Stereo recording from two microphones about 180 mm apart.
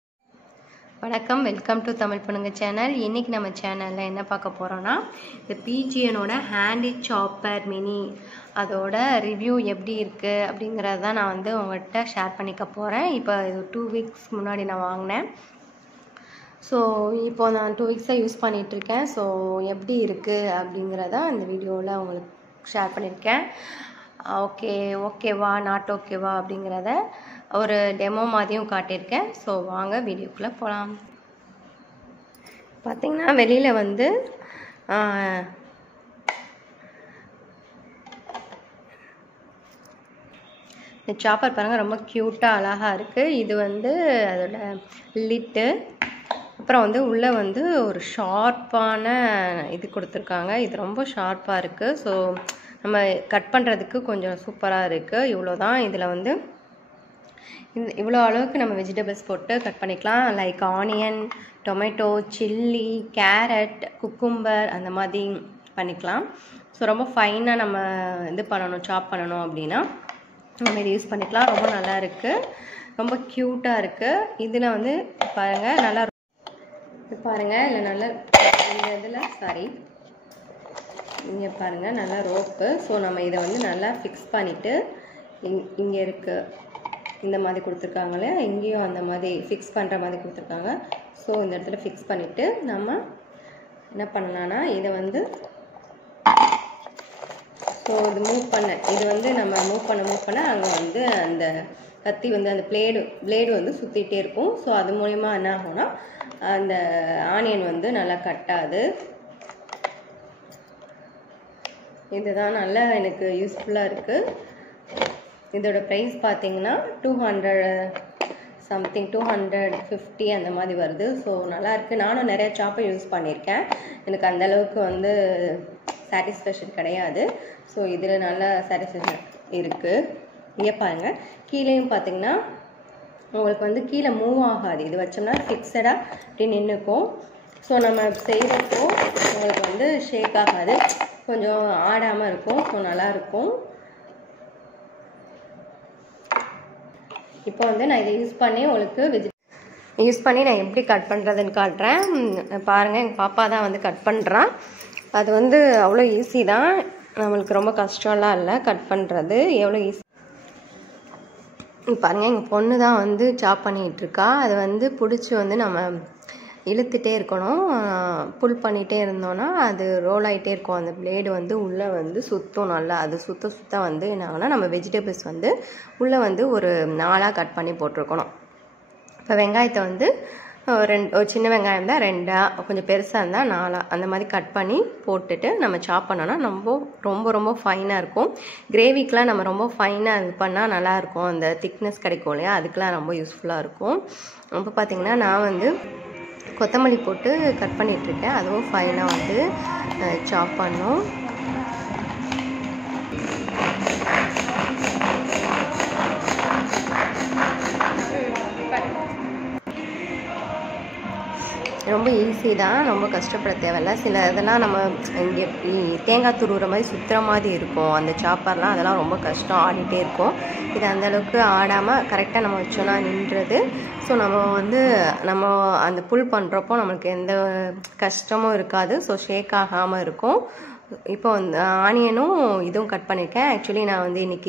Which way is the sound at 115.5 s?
45° left (ahead or behind).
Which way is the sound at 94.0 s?
45° left (ahead or behind).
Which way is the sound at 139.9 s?
45° left (ahead or behind).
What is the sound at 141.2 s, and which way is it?
Speech, 45° left (ahead or behind).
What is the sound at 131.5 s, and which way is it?
A woman's voice, 40° left (ahead or behind).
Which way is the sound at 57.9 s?
Centre (ahead or behind).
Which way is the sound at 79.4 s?
45° left (ahead or behind).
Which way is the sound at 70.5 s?
10° left (ahead or behind).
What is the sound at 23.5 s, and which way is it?
A woman's voice, centre (ahead or behind).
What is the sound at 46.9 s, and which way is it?
Speech, centre (ahead or behind).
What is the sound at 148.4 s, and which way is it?
Speech, 45° left (ahead or behind).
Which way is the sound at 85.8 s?
40° left (ahead or behind).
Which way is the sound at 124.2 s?
45° left (ahead or behind).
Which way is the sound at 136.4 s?
40° left (ahead or behind).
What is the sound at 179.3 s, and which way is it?
A woman's voice, 15° right (ahead or behind).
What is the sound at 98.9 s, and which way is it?
A woman's voice, 35° left (ahead or behind).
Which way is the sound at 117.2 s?
60° left (ahead or behind).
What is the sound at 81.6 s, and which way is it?
A woman's voice, 50° left (ahead or behind).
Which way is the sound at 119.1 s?
45° left (ahead or behind).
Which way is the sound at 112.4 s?
45° left (ahead or behind).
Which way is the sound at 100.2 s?
50° left (ahead or behind).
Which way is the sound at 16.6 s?
10° right (ahead or behind).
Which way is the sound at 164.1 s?
15° right (ahead or behind).